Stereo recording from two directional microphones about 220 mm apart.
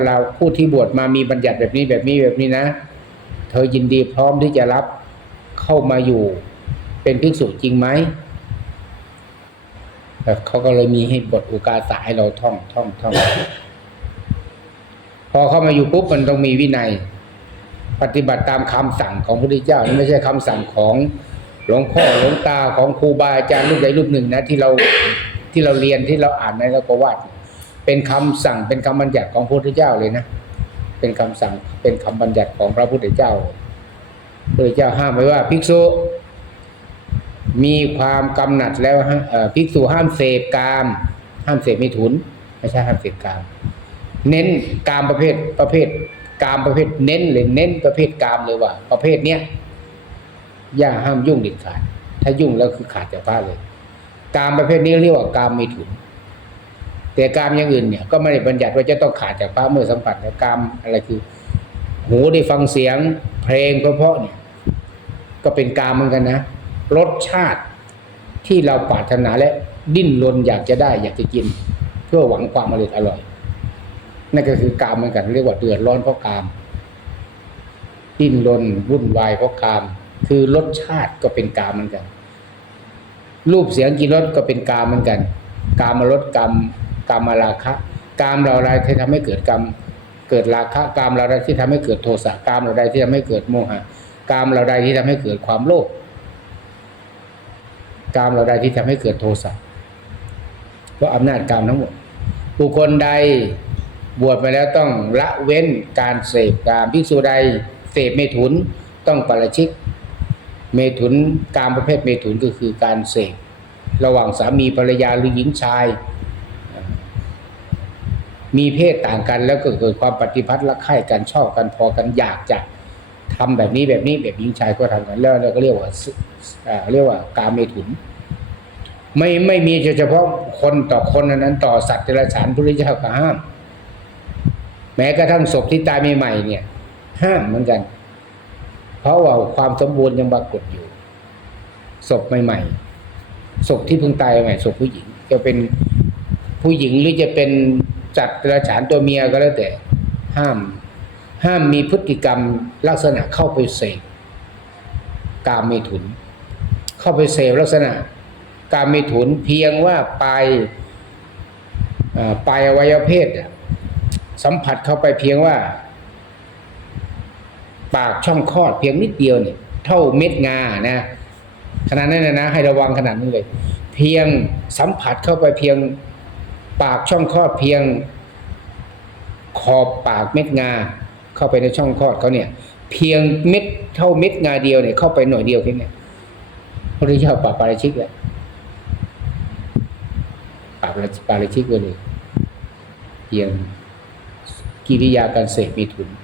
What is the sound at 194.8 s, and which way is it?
Speech, 40° right (ahead or behind).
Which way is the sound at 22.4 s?
40° right (ahead or behind).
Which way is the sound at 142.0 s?
45° right (ahead or behind).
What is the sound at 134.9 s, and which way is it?
A man's voice, 40° right (ahead or behind).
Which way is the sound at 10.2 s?
40° right (ahead or behind).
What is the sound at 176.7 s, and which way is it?
Speech, 40° right (ahead or behind).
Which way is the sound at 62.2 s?
40° right (ahead or behind).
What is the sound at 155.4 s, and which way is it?
Speech, 40° right (ahead or behind).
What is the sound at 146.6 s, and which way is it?
A man's voice, 45° right (ahead or behind).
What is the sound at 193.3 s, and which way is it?
Speech, 45° right (ahead or behind).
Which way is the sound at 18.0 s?
40° right (ahead or behind).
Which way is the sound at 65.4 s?
40° right (ahead or behind).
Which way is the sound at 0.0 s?
40° right (ahead or behind).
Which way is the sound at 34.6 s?
40° right (ahead or behind).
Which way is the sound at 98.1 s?
40° right (ahead or behind).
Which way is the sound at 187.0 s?
45° right (ahead or behind).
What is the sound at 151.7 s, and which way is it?
Speech, 40° right (ahead or behind).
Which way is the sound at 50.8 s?
40° right (ahead or behind).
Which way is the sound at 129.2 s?
40° right (ahead or behind).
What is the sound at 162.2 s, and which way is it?
Speech, 40° right (ahead or behind).